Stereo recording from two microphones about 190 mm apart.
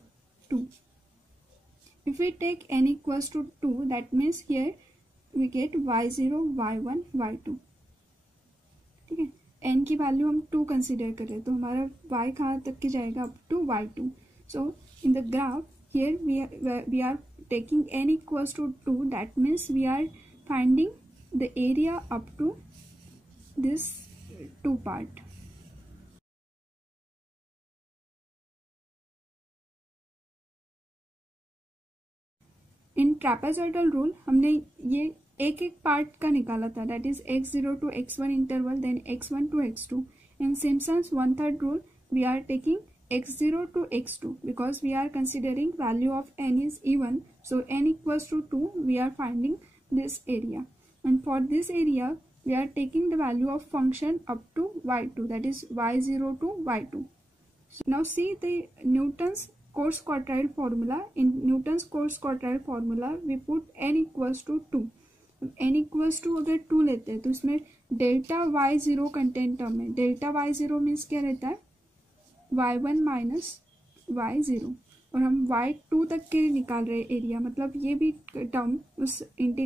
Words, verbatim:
two. If we take n equals to two, that means here we get y zero, y one, y two. ठीक है, n की value हम to consider करें तो हमारा y कहाँ तक के जाएगा, up to y to. So in the graph here we are, we are taking n equals to two, that means we are finding the area up to this two part. In trapezoidal rule हमने ये एक एक part का निकाला था, that is x zero to x one interval, then x one to x two. In Simpson's one third rule we are taking x zero to x two because we are considering value of n is even, so n equals to two, we are finding this area, and for this area we are taking the value of function up to y two, that is y zero to y two. So now see the Newton's coarse quadrile formula. In Newton's coarse quadrile formula we put n equals to two. n equals to अगर to लेते हैं तो इसमें delta y zero content term है. Delta y zero means क्या रहता है, y one minus y zero, और हम y two तक के निकाल रहे एरिया, मतलब ये भी टर्म उस इंटीग्रल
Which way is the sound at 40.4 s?
10° right (ahead or behind).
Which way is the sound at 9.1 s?
15° right (ahead or behind).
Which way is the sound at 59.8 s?
10° right (ahead or behind).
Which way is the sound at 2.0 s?
15° right (ahead or behind).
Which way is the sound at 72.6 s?
10° right (ahead or behind).